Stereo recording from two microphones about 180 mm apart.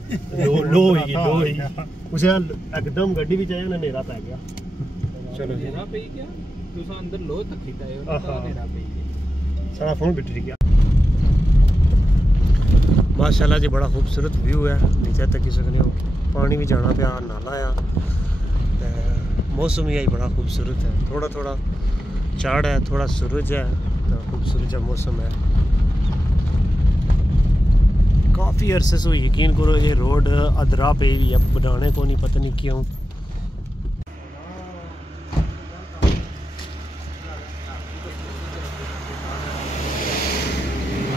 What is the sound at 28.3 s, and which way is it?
Speech, 15° left (ahead or behind).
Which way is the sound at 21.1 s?
15° left (ahead or behind).